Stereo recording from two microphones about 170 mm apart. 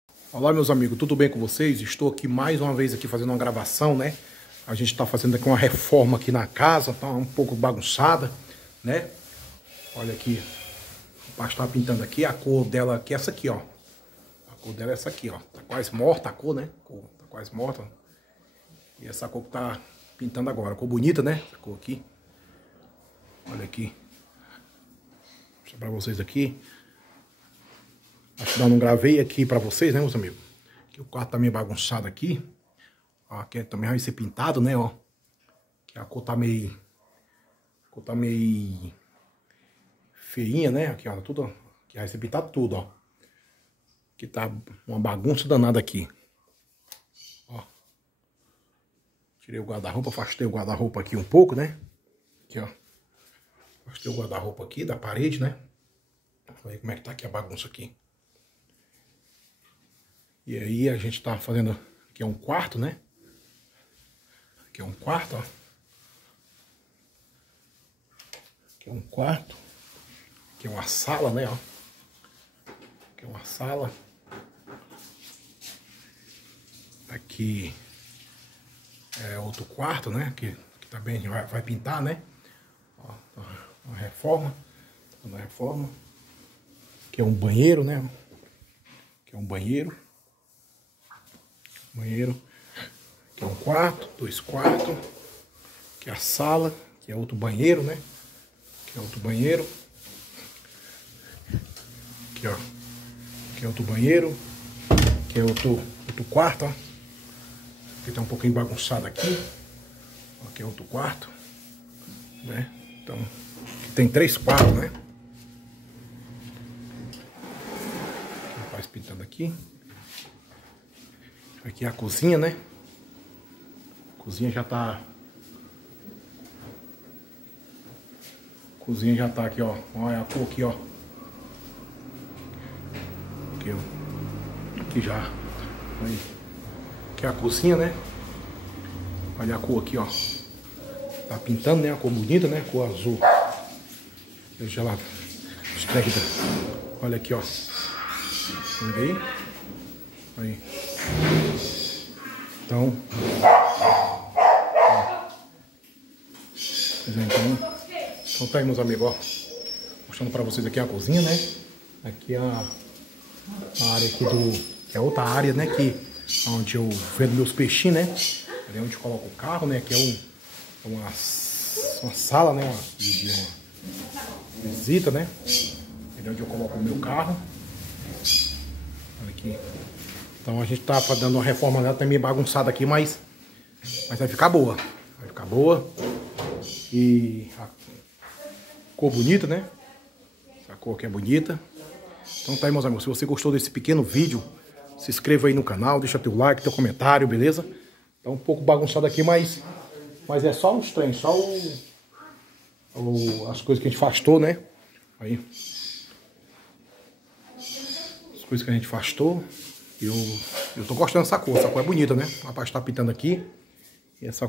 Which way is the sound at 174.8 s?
10° left (ahead or behind).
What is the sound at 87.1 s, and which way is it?
Speech, 35° right (ahead or behind).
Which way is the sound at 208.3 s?
5° left (ahead or behind).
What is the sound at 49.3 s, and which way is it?
Speech, centre (ahead or behind).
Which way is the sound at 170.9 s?
15° left (ahead or behind).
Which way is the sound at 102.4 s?
10° left (ahead or behind).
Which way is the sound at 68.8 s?
45° right (ahead or behind).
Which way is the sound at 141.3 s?
10° left (ahead or behind).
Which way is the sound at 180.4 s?
5° left (ahead or behind).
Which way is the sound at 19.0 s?
5° left (ahead or behind).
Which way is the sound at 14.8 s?
5° left (ahead or behind).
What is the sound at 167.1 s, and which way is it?
Speech, 10° left (ahead or behind).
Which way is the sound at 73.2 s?
5° left (ahead or behind).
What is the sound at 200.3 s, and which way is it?
Speech, 35° right (ahead or behind).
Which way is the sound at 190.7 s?
Centre (ahead or behind).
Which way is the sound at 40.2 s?
10° left (ahead or behind).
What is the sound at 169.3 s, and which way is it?
Speech, 10° left (ahead or behind).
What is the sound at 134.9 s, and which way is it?
Speech, 5° right (ahead or behind).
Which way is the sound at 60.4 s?
Centre (ahead or behind).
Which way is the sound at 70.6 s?
5° left (ahead or behind).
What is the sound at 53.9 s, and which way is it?
Speech, centre (ahead or behind).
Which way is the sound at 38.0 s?
10° left (ahead or behind).